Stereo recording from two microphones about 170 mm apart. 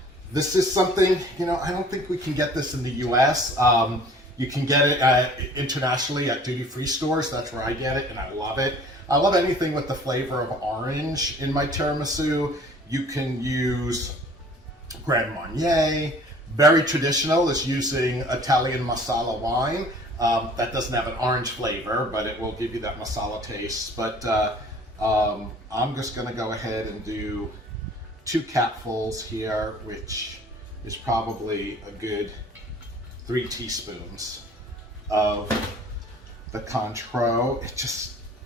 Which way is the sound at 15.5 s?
20° right (ahead or behind).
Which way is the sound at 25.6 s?
20° right (ahead or behind).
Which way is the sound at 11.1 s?
20° right (ahead or behind).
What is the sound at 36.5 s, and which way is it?
Speech, 15° right (ahead or behind).